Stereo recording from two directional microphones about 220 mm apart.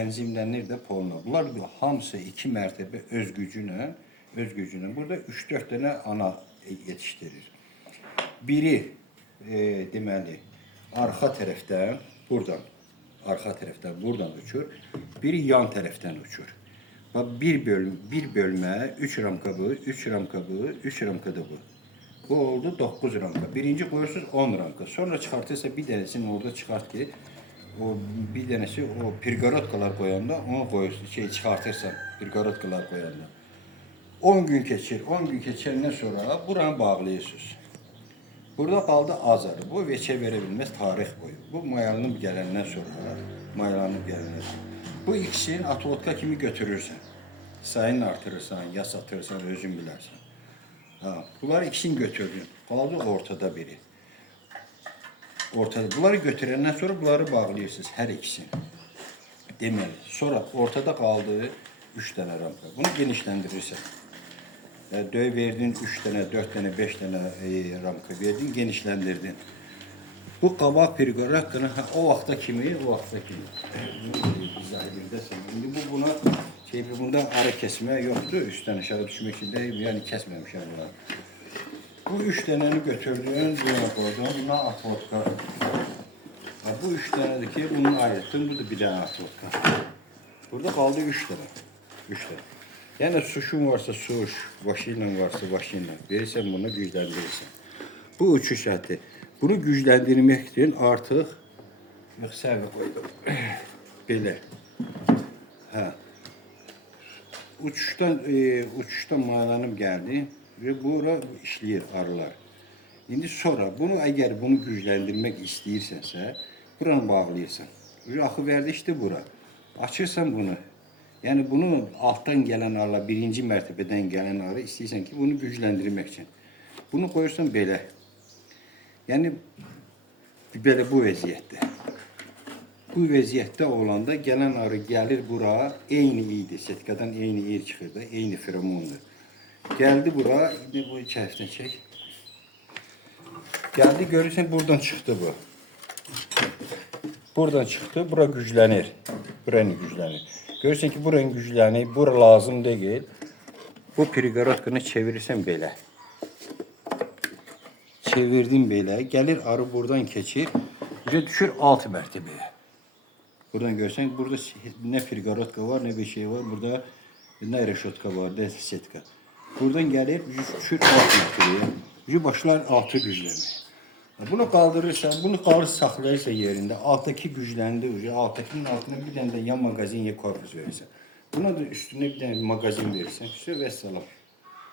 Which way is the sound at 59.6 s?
50° left (ahead or behind).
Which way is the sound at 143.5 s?
50° left (ahead or behind).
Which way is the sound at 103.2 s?
45° left (ahead or behind).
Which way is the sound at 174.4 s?
45° left (ahead or behind).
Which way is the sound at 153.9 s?
10° right (ahead or behind).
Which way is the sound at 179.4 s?
35° left (ahead or behind).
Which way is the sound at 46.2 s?
50° left (ahead or behind).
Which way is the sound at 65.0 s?
50° left (ahead or behind).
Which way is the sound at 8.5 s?
45° left (ahead or behind).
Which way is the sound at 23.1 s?
55° left (ahead or behind).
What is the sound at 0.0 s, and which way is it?
Speech, 50° left (ahead or behind).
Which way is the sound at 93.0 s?
45° left (ahead or behind).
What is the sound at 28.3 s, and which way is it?
A man's voice, 55° left (ahead or behind).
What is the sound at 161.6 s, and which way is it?
Speech, 15° left (ahead or behind).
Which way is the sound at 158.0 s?
25° left (ahead or behind).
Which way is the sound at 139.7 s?
50° left (ahead or behind).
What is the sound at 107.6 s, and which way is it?
Speech, 50° left (ahead or behind).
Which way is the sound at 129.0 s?
50° left (ahead or behind).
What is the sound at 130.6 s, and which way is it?
A man's voice, 50° left (ahead or behind).